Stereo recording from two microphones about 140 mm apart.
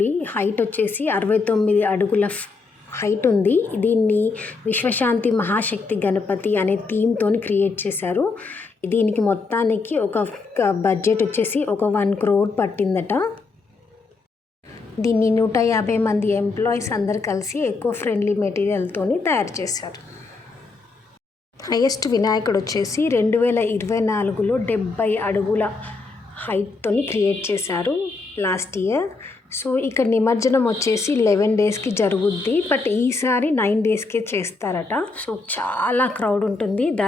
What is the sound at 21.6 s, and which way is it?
A woman's voice, 25° left (ahead or behind).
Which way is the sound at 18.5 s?
15° left (ahead or behind).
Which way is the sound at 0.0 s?
15° left (ahead or behind).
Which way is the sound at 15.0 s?
20° left (ahead or behind).